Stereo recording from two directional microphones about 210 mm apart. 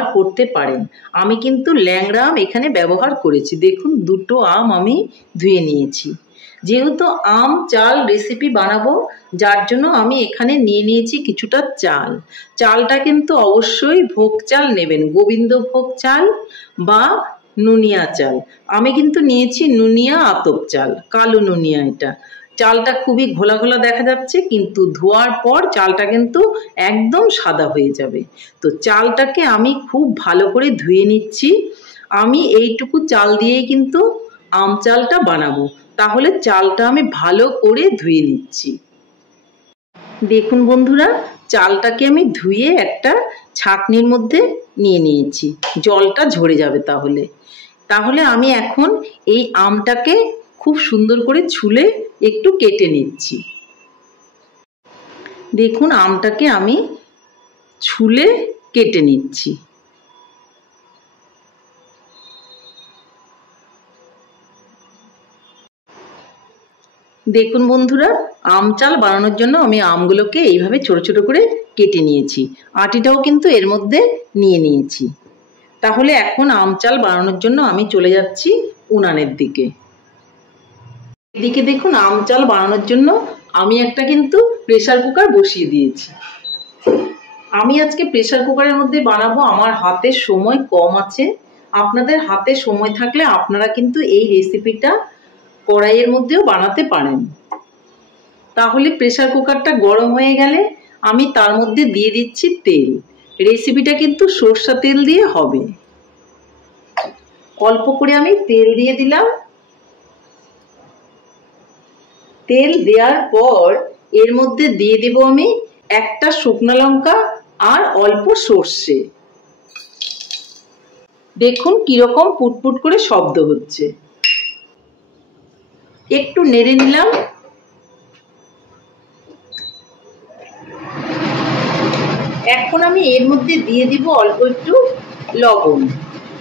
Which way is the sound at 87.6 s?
45° left (ahead or behind).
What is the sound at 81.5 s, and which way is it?
Speech, 40° left (ahead or behind).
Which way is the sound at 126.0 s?
50° left (ahead or behind).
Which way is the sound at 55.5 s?
55° left (ahead or behind).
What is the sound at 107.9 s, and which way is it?
Speech, 45° left (ahead or behind).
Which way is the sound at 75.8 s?
45° left (ahead or behind).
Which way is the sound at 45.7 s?
55° left (ahead or behind).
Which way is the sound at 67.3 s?
55° left (ahead or behind).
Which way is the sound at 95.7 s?
50° left (ahead or behind).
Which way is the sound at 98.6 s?
50° left (ahead or behind).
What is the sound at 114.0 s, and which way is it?
Speech, 50° left (ahead or behind).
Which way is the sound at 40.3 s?
55° left (ahead or behind).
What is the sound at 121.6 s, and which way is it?
Speech, 20° left (ahead or behind).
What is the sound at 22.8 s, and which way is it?
Speech, 55° left (ahead or behind).